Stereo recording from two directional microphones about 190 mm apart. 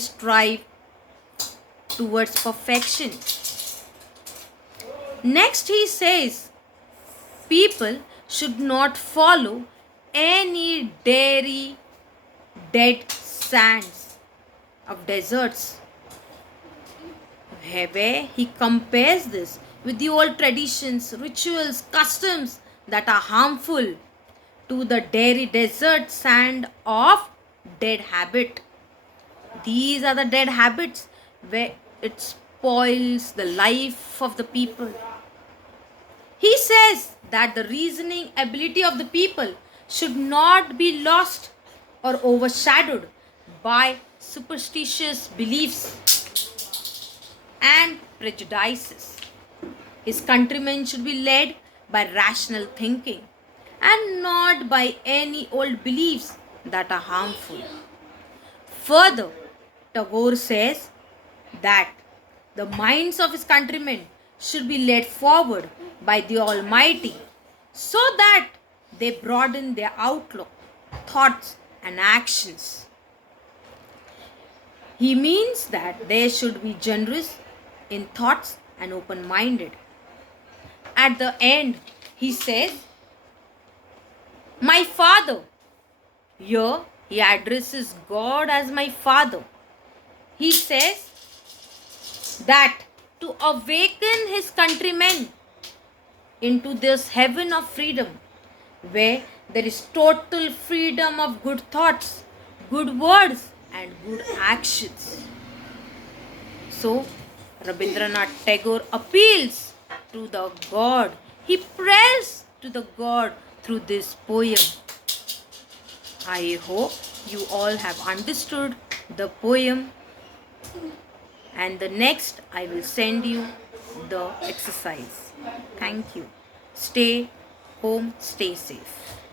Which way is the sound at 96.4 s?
15° left (ahead or behind).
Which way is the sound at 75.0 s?
20° left (ahead or behind).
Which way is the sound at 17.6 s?
15° left (ahead or behind).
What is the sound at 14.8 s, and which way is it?
A woman's voice, 15° left (ahead or behind).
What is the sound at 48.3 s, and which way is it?
A woman's voice, 5° left (ahead or behind).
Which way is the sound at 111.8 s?
10° left (ahead or behind).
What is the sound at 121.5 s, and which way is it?
Speech, 10° left (ahead or behind).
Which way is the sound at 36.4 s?
15° left (ahead or behind).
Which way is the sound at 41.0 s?
10° left (ahead or behind).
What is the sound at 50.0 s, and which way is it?
A woman's voice, 15° left (ahead or behind).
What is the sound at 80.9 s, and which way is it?
A woman's voice, 10° left (ahead or behind).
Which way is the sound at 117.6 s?
10° left (ahead or behind).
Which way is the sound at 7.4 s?
15° left (ahead or behind).